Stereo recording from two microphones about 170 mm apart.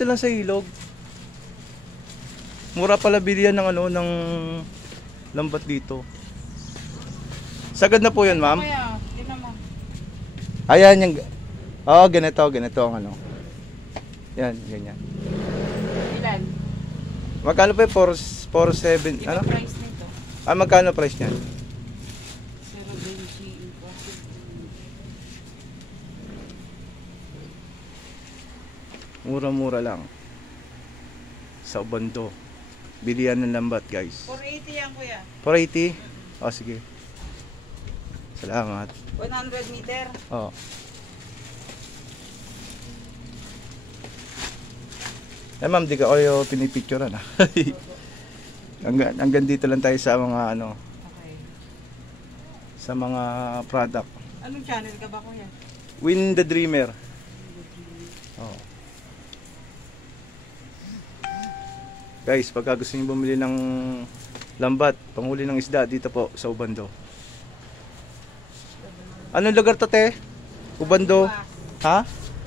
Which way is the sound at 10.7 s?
5° right (ahead or behind).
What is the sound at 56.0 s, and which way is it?
Speech, 15° left (ahead or behind).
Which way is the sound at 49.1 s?
5° left (ahead or behind).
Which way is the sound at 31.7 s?
15° left (ahead or behind).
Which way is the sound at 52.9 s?
15° left (ahead or behind).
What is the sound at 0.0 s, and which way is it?
A man's voice, 10° left (ahead or behind).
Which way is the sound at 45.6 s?
10° left (ahead or behind).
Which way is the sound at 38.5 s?
10° left (ahead or behind).